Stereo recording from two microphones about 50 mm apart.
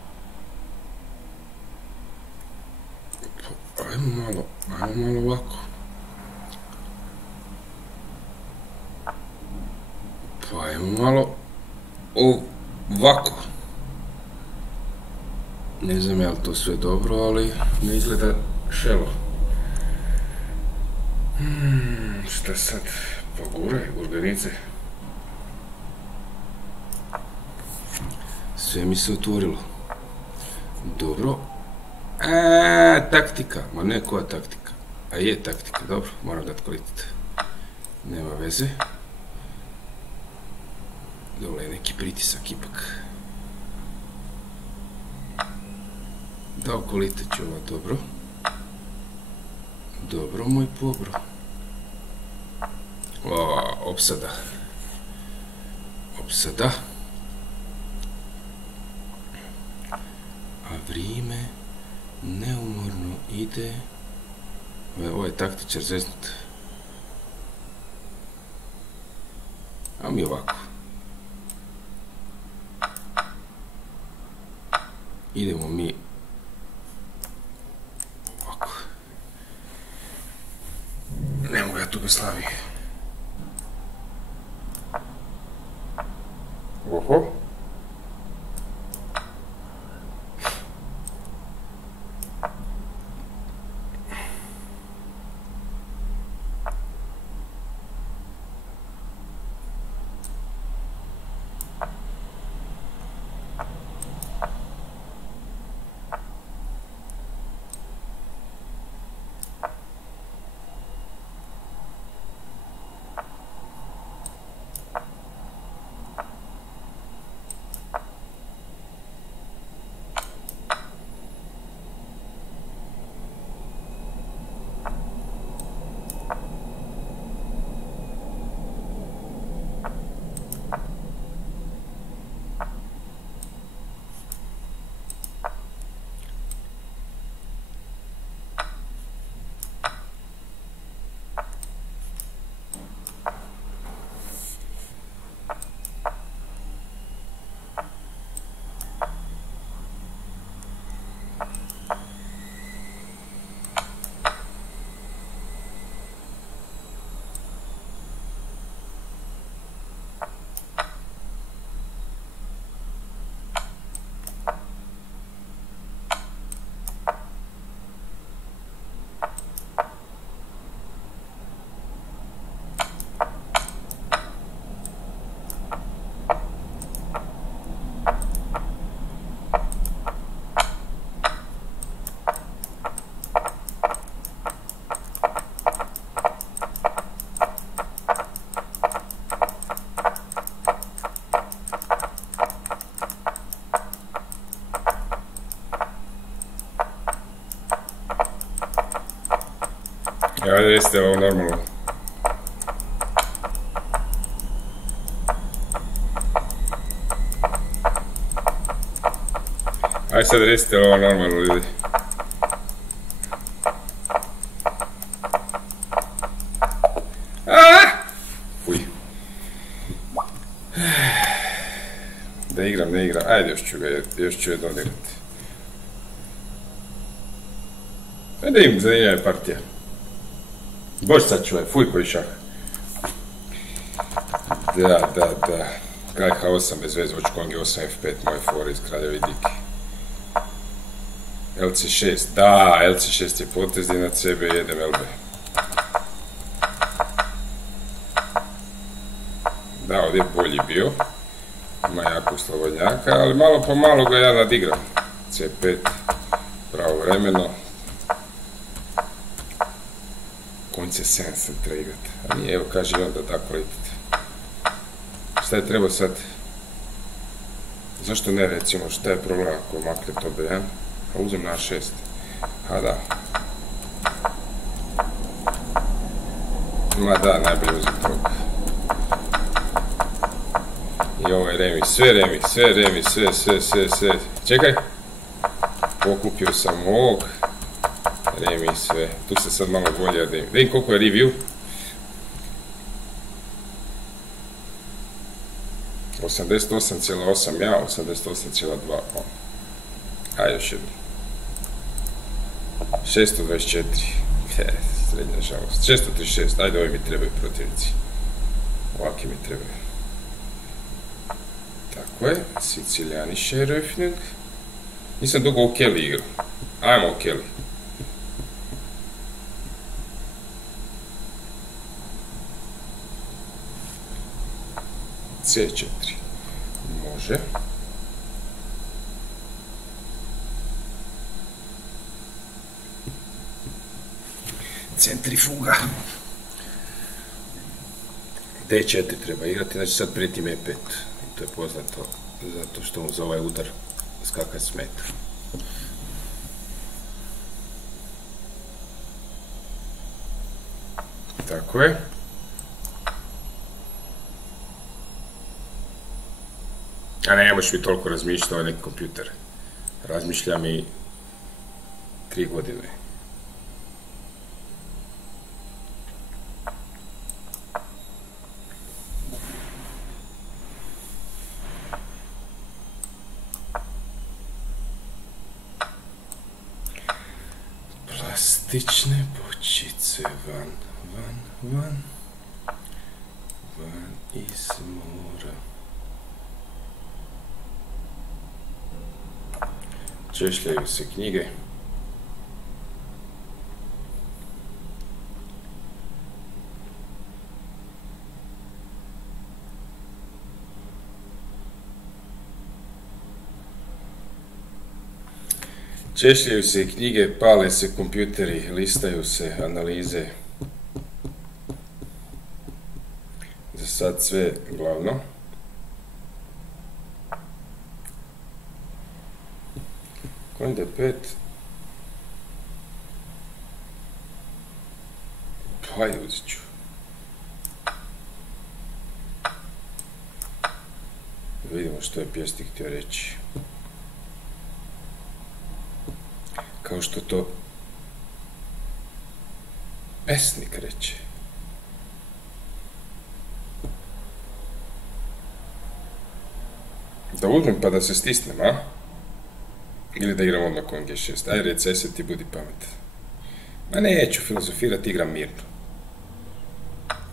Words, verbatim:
Ai malo, ai malo ovako. Pa ajmo malo ovako. Ne znam je li to sve dobro, ali ne izgleda šelo. Hmm, šta sad? Poguraj, gurganice. Sve mi se otvorilo. Dobro. Eee, taktika. Ma ne, koja taktika? A je taktika, dobro, moram dati kvalitet. Nema veze. Dole je neki pritisak ipak. Dao kvalitet ću ovo, dobro. Dobro, moj pobro. O, opsada. Opsada. A vrijeme neumorno ide. Ovo je taktičar zeznut. A mi ovako. Idemo mi ovako. Ne mogu ja tu bez slavi. Oho. Ja, jeste ovo normalno. Aj sad recite ovo normalno, ljudi. Uj. Da igram, ne igram. Ajde, još ću ga, još ću jedno odigrati. Ajde im, zanimljiva je partija. Bož sad čuvaj, fuj koji šah. Da, da, da. Kralj H osam bez veze, hoću konge osam F pet, moje fore iz kraljevi dike. L C šest, da, L C šest je potez i na C B jedem L B. Da, ovdje je bolji bio. Ima jakog slobodnjaka, ali malo po malo ga ja nadigram. C pet, pravovremeno. Konj C sedam sam treba igrati. A nije, evo kaže i onda tako letite. Šta je trebao sad? Zašto ne recimo, šta je problem ako makne to B jedan? A uzem na A šest. A da. Ma da, najbolje uzem toga. I ovo je remis, sve remis, sve remis, sve, sve, sve, sve. Čekaj. Pokupio sam ovog. Remis, sve. Tu se sad malo bolje radim. Vidim koliko je review. osamdeset osam zarez osam ja, osamdeset osam zarez dva on. A još jedno. šesto dvadeset četiri. He, srednja žalost. šesto trideset šest, ajde, ovi mi trebaju protivnici. Ovaki mi trebaju. Tako je, Sicilijanische Eröffnung. Nisam dugo u Kelly igrao. Ajmo u Kelly. C četiri. Može. Centrifuga. D četiri treba igrati, znači sad prijetim E pet. I to je poznato zato što mu za ovaj udar skakać smeta. Tako je. A ne, možeš mi toliko razmišljati, ovaj neki kompjuter. Razmišlja mi tri godine. Plastične bočice van, van, van. Van iz mora. Češljaju se knjige. Češljaju se knjige, pale se kompjuteri, listaju se analize. Za sad sve glavno. Konj D pet. Pa je uzet ću. Vidimo što je pjesnik htio reći. Kao što to pesnik reče. Da uzmem pa da se stisnem, a? Ili da igram odmah konj G šest. Aj, reci se ti budi pamet. Ma neću filozofirati, igram mirno.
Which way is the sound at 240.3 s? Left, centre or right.
Left.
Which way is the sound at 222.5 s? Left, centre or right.
Centre.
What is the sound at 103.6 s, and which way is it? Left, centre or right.
Tick-tock, centre.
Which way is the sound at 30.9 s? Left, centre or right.
Centre.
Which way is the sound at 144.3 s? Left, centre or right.
Left.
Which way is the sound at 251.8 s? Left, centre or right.
Centre.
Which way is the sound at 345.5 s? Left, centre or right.
Centre.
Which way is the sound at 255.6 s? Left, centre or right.
Centre.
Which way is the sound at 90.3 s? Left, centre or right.
Centre.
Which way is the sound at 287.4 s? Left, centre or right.
Centre.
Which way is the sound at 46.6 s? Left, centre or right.
Centre.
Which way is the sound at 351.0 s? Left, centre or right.
Centre.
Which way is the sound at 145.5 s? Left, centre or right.
Centre.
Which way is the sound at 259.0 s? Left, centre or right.
Left.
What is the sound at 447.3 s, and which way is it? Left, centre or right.
Speech, centre.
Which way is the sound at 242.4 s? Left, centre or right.
Left.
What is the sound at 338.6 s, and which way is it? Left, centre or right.
Speech, centre.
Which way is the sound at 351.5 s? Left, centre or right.
Centre.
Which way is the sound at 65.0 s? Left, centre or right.
Centre.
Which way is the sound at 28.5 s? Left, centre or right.
Centre.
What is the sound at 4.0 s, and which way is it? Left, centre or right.
Speech, centre.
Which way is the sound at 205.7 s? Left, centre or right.
Centre.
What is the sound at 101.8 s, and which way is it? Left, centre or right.
Tick-tock, centre.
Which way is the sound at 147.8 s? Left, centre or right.
Centre.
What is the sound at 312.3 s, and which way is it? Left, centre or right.
Speech, centre.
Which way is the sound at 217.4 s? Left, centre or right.
Centre.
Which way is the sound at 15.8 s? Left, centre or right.
Centre.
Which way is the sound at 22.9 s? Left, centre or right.
Centre.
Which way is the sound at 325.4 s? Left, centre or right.
Centre.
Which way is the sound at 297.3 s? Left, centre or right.
Centre.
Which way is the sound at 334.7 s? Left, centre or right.
Centre.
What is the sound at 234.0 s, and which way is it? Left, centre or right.
Chicken, centre.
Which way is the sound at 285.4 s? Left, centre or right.
Left.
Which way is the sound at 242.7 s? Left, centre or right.
Centre.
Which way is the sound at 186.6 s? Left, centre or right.
Centre.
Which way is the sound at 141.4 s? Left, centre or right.
Centre.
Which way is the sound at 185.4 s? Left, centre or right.
Centre.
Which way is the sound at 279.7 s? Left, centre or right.
Centre.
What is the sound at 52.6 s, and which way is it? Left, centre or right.
Chewing, centre.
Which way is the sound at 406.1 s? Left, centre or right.
Centre.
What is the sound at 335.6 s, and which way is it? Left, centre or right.
Speech, centre.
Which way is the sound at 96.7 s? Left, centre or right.
Centre.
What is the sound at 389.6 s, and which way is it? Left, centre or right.
Tick-tock, centre.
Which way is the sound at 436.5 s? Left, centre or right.
Centre.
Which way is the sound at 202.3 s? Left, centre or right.
Centre.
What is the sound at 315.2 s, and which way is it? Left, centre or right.
Speech, centre.